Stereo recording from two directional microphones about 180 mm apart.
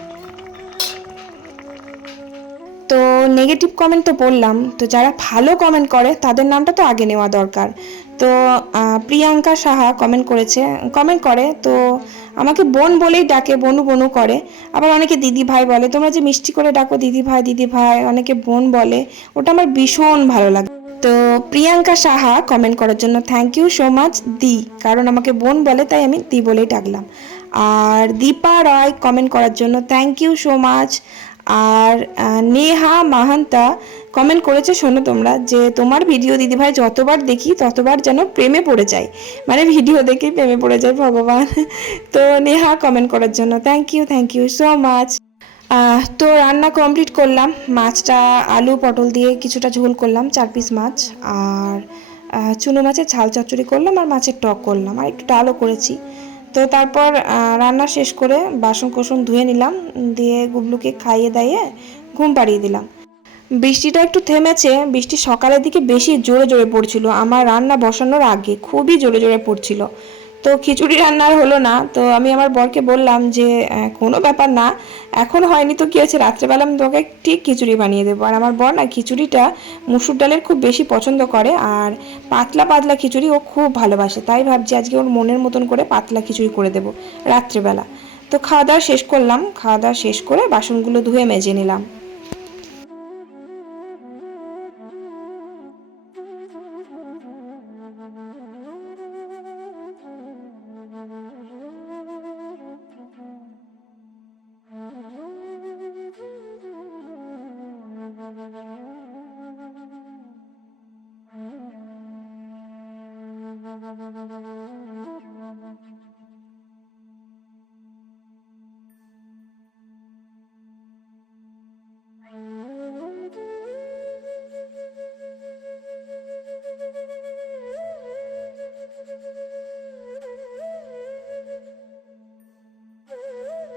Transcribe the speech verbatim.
তো negative comment তো বললাম, তো যারা ভালো কমেন্ট করে তাদের নামটা তো আগে নেওয়া দরকার। তো প্রিয়াঙ্কা সাহা কমেন্ট করেছে, কমেন্ট করে তো আমাকে বোন বলেই ডাকে, বনু বনু করে। আবার অনেকে দিদি ভাই বলে, তোমরা যে মিষ্টি করে ডাকো দিদি ভাই দিদি ভাই, অনেকে বোন বলে, ওটা আমার ভীষণ ভালো লাগে। তো প্রিয়াঙ্কা সাহা কমেন্ট করার জন্য থ্যাংক ইউ সো মাচ দি, কারণ আমাকে বোন বলে তাই আমি দি বলেই ডাকলাম। আর দীপা রয় কমেন্ট করার জন্য thank you so much. R Neha Mahanta comment করেছে, শোনো তোমরা, যে তোমার ভিডিও দিদিভাই যতবার দেখি ততবার যেন প্রেমে পড়ে যায়, মানে ভিডিও দেখেই প্রেমে পড়ে যায় ভগবান। তো নেহা কমেন্ট করার জন্য thank you thank you so much. তো রান্না কমপ্লিট করলাম, মাছটা আলু পটল দিয়ে কিছুটা ঝোল করলাম, চার পিস মাছ, আর চুনো মাছের ঝাল চচ্চড়ি করলাম, আর মাছের টক করলাম, আর একটু ডালও করেছি। তো তারপর রান্না শেষ করে বাসন কোসন ধুয়ে নিলাম, দিয়ে গুবলুকে খাইয়ে দাইয়ে ঘুম পাড়িয়ে দিলাম। বৃষ্টিটা একটু থেমেছে, বৃষ্টি সকালের দিকে বেশি জোরে জোরে পড়ছিল, আমার রান্না বসানোর আগে খুবই জোরে জোরে পড়ছিল। তো খিচুড়ি রান্নার হলো না, তো আমি আমার বরকে বললাম যে কোনো ব্যাপার না, এখন হয়নি তো কী হয়েছে, রাত্রেবেলা আমি তোমাকে ঠিক খিচুড়ি বানিয়ে দেবো। আর আমার বর না খিচুড়িটা মুসুর ডালের খুব বেশি পছন্দ করে, আর পাতলা পাতলা খিচুড়ি ও খুব ভালোবাসে, তাই ভাবছি আজকে ওর মনের মতন করে পাতলা খিচুড়ি করে দেবো রাত্রেবেলা। তো খাওয়া দাওয়া শেষ করলাম, খাওয়া দাওয়া শেষ করে বাসনগুলো ধুয়ে মেজে নিলাম।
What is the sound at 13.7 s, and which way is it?
A woman's voice, 30° right (ahead or behind).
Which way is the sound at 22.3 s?
40° right (ahead or behind).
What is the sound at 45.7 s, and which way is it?
A woman's voice, 50° right (ahead or behind).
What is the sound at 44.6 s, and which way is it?
Speech, 35° right (ahead or behind).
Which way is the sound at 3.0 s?
45° right (ahead or behind).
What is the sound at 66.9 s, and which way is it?
Speech, 30° right (ahead or behind).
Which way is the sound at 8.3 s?
20° right (ahead or behind).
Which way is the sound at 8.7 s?
35° right (ahead or behind).